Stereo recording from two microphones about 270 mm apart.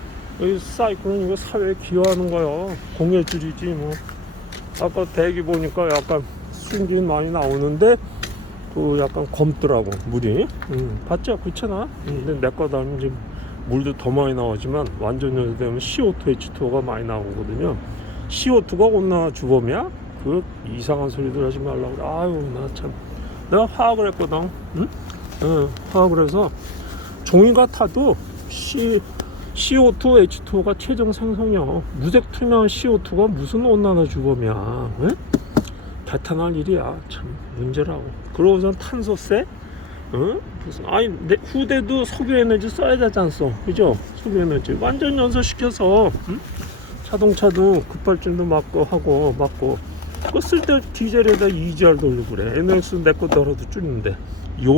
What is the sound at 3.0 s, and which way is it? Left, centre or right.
Speech, centre.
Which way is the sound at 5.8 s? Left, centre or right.
Centre.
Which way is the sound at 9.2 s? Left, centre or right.
Right.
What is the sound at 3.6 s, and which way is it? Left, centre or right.
Speech, centre.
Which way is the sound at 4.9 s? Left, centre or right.
Centre.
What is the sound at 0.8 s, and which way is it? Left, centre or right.
Speech, centre.